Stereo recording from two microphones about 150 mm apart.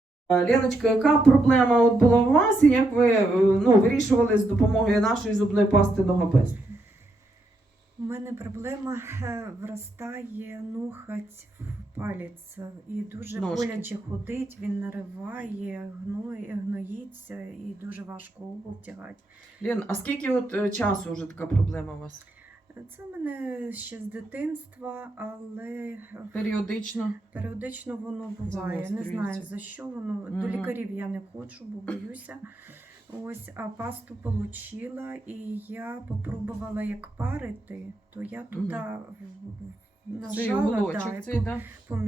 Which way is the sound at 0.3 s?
5° left (ahead or behind).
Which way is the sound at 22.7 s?
10° right (ahead or behind).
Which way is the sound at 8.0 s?
20° right (ahead or behind).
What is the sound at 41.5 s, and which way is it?
Speech, 15° right (ahead or behind).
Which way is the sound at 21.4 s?
10° left (ahead or behind).